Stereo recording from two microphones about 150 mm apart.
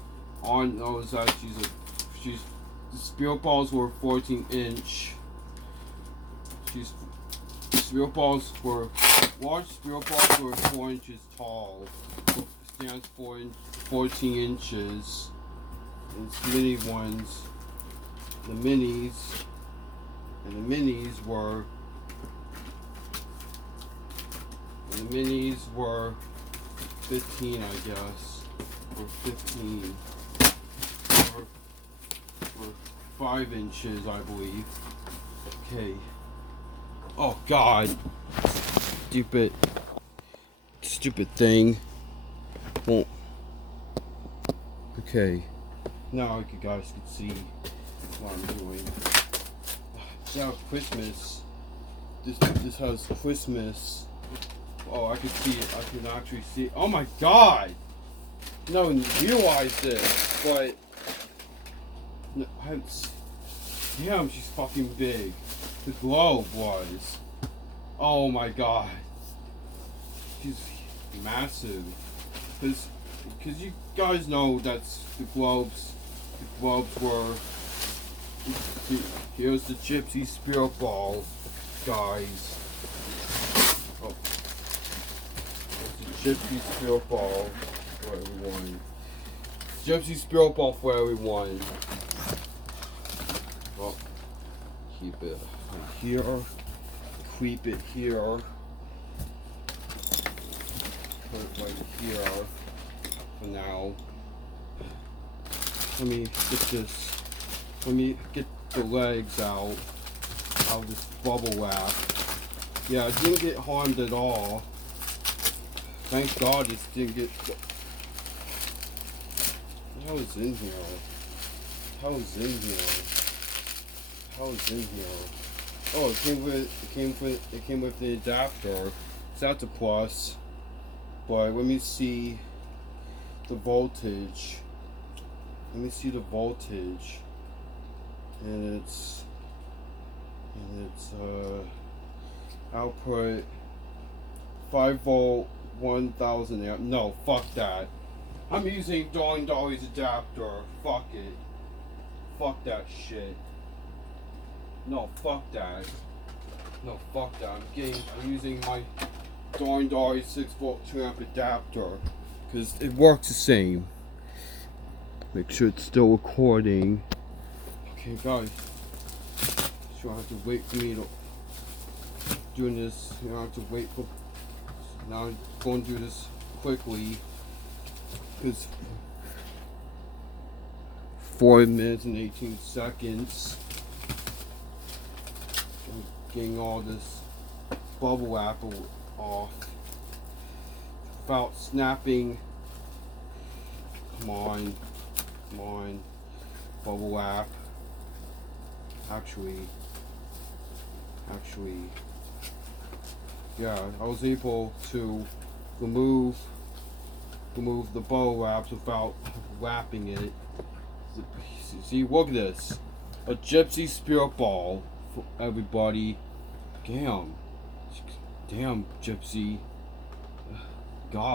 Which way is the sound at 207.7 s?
40° left (ahead or behind).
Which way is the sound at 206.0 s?
45° left (ahead or behind).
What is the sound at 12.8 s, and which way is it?
Speech, 30° left (ahead or behind).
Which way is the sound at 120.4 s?
60° left (ahead or behind).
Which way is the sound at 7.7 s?
40° left (ahead or behind).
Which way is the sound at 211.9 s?
45° left (ahead or behind).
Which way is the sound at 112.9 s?
50° left (ahead or behind).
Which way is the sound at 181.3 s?
85° left.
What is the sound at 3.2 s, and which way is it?
Speech, 40° left (ahead or behind).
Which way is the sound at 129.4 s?
70° left (ahead or behind).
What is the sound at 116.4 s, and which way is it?
Speech, 60° left (ahead or behind).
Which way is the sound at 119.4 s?
80° left.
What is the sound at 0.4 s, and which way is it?
Speech, 40° left (ahead or behind).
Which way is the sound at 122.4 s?
70° left (ahead or behind).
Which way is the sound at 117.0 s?
70° left (ahead or behind).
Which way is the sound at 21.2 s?
40° left (ahead or behind).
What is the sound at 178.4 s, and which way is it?
Speech, 60° left (ahead or behind).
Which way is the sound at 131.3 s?
65° left (ahead or behind).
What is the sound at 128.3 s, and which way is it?
Speech, 90° left.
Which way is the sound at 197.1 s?
50° left (ahead or behind).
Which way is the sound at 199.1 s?
50° left (ahead or behind).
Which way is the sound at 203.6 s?
40° left (ahead or behind).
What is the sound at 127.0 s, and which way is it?
Speech, 85° left.